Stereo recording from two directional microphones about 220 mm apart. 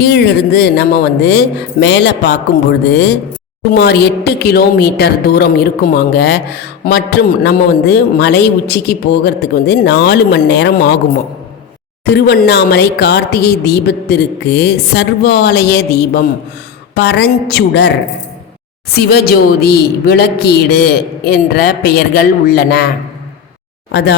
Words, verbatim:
கீழிருந்து நம்ம வந்து மேலே பார்க்கும் பொழுது சுமார் எட்டு கிலோமீட்டர் தூரம் இருக்குமாங்க. மற்றும் நம்ம வந்து மலை உச்சிக்கு போகிறதுக்கு வந்து நாலு மணி நேரம் ஆகுமா. திருவண்ணாமலை கார்த்திகை தீபத்திற்கு சர்வாலய தீபம், பரஞ்சுடர், சிவஜோதி, விளக்கீடு என்ற பெயர்கள் உள்ளன. அதாவது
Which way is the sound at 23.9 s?
50° left (ahead or behind).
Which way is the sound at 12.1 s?
50° left (ahead or behind).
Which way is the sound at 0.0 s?
50° left (ahead or behind).